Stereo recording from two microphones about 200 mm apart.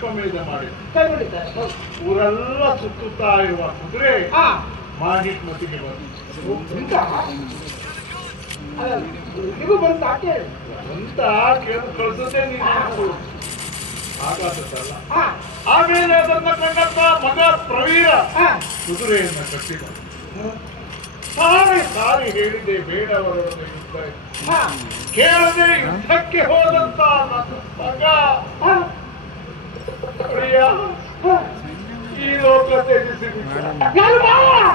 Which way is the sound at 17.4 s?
40° left (ahead or behind).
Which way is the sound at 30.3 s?
40° left (ahead or behind).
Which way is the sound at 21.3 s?
40° left (ahead or behind).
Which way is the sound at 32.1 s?
40° left (ahead or behind).